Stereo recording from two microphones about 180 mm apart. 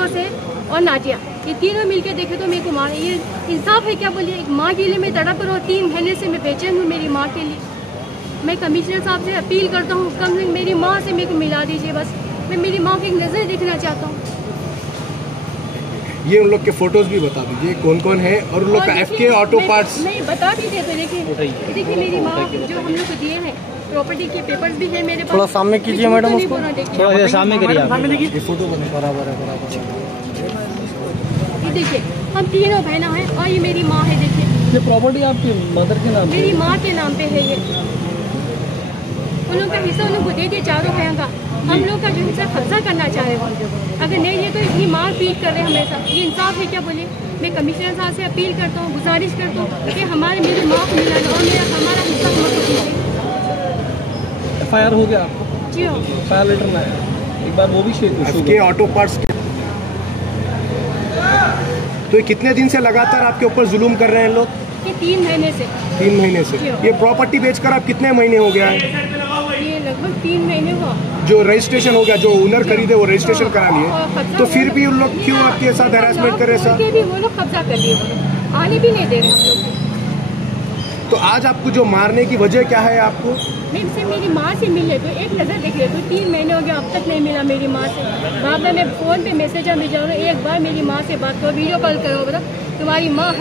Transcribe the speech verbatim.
से और नाजिया, ये तीनों मिलके देखे तो मेरे को मार, ये इंसाफ है क्या बोलिए? एक माँ के लिए मैं तड़प रहा हूँ, तीन महीने से मैं बेचैन हूँ मेरी माँ के लिए। मैं कमिश्नर साहब से अपील करता हूँ, कम से कम मेरी माँ से मेरे को मिला दीजिए बस। मैं मेरी माँ की एक नज़र देखना चाहता हूँ। ये उन लोग के फोटोज भी बता दीजिए कौन कौन है, और उन लोग का एफ के ऑटो पार्ट्स नहीं बता दीजिए। तो देखिए देखिए मेरी माँ जो हम लोग को दिए हैं, प्रॉपर्टी के पेपर्स भी है मेरे पास। थोड़ा सामने कीजिए मैडम, उसको थोड़ा सामने करिए, ये फोटो बराबर है बराबर है। ये देखिए हम तीनों बहना हैं और ये मेरी माँ है। देखिए ये प्रॉपर्टी आपकी मदर के नाम, मेरी माँ के नाम पे है। ये उन लोग का हिस्सा उन लोग को दे दिए चारों बहन का, हम लोग का जो हिस्सा कब्जा करना चाह रहे हैं। अगर नहीं है तो इतनी मार पीट कर रहे हैं हमेशा, ये इंसाफ है क्या बोलिए? मैं कमिश्नर साहब से अपील करता हूँ, गुजारिश करता हूँ कि हमारे मेरी माँ को मिला और मेरा हमारा हिस्सा हमको दीजिए। एफ आई आर हो गया आपको? जी हो, एफ आई आर लेटर लाया, एक बार वो भी शेयर के ऑटो पार्ट्स। तो ये कितने दिन से लगातार आपके ऊपर जुल्म कर रहे हैं लोग? ये तीन महीने से। तीन महीने से ये प्रॉपर्टी बेचकर आप कितने महीने हो गया है? ये लगभग तीन महीने हुआ। जो रजिस्ट्रेशन हो गया, जो ओनर खरीदे वो रजिस्ट्रेशन करा लिए, तो फिर भी उन लोग क्यों आपके साथ हैरेसमेंट कर रहे हैं? सर भी वो लोग कब्जा कर लिए, आने भी नहीं दे रहे हम लोग। तो आज आपको जो मारने की वजह क्या है? आपको मैं मेरी माँ से मिले तो एक नज़र देख ले, तो तीन महीने हो गए अब तक नहीं मिला मेरी माँ से। बाद में मैं फ़ोन पे मैसेज भेजा, एक बार मेरी माँ से बात करो, वीडियो कॉल करो, तुम्हारी माँ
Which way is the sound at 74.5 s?
55° right (ahead or behind).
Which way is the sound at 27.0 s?
75° left (ahead or behind).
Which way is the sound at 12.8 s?
10° right (ahead or behind).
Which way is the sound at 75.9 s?
50° right (ahead or behind).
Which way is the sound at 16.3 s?
55° right (ahead or behind).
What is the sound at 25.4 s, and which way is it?
Speech, 10° right (ahead or behind).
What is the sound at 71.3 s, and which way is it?
Speech, 55° right (ahead or behind).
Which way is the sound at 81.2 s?
50° right (ahead or behind).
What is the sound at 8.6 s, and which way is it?
A woman's voice, 5° right (ahead or behind).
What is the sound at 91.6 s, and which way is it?
Speech, 10° right (ahead or behind).